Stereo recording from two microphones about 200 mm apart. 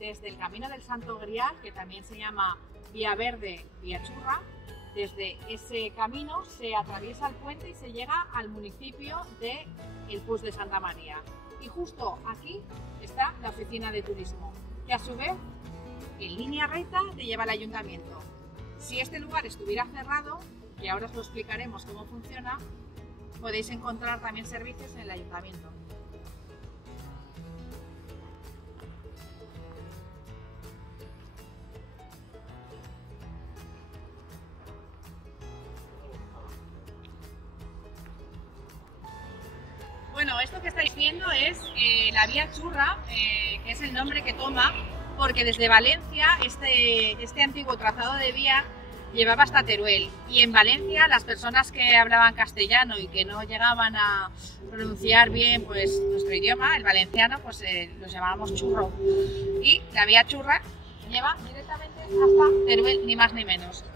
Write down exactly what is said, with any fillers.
desde el Camino del Santo Grial, que también se llama Vía Verde, Vía Churra. Desde ese camino se atraviesa el puente y se llega al municipio de El Puig de Santa María. Y justo aquí está la oficina de turismo, que a su vez, en línea recta, te lleva al ayuntamiento. Si este lugar estuviera cerrado, y ahora os lo explicaremos cómo funciona, podéis encontrar también servicios en el ayuntamiento. Bueno, esto que estáis viendo es eh, la Vía Churra, eh, que es el nombre que toma porque desde Valencia este, este antiguo trazado de vía llevaba hasta Teruel, y en Valencia las personas que hablaban castellano y que no llegaban a pronunciar bien pues nuestro idioma, el valenciano, pues eh, los llamábamos churro, y la Vía Churra lleva directamente hasta Teruel, ni más ni menos.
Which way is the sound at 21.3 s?
Centre (ahead or behind).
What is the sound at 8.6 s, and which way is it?
Speech, 35° left (ahead or behind).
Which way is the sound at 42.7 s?
5° left (ahead or behind).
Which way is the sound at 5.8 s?
30° left (ahead or behind).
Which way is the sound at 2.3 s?
30° left (ahead or behind).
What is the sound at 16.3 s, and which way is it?
A woman's voice, centre (ahead or behind).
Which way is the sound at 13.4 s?
40° left (ahead or behind).